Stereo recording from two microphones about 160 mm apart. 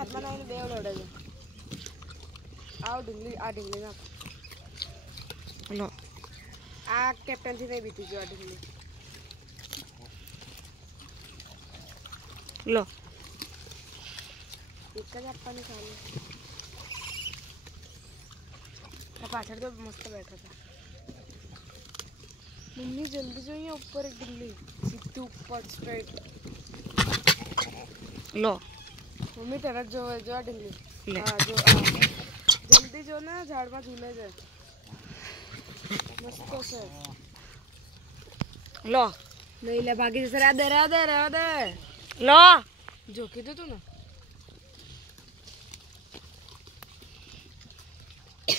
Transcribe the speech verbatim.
Mana ini beo loh dah. Aw dingli, ah dingli na. Hello. Ah captain sih नहीं बीती जो आ dingli. Lo. इक्का जब पानी खाली. अब पाछड़ तो मस्त बैठा था. मम्मी जल्दी जो ये ऊपर एक dingli. सीधे ऊपर straight. लो. मम्मी तेरा जो है जो dingli. हाँ जो जल्दी जो ना झाड़ में झूले जाए. मस्त से. लो. नहीं ले बाकी जैसे रह दे रह दे रह दे. लो. जो की तो तू ना.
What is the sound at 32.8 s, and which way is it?
Speech, 25° right (ahead or behind).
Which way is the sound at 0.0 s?
25° right (ahead or behind).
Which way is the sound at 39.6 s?
50° right (ahead or behind).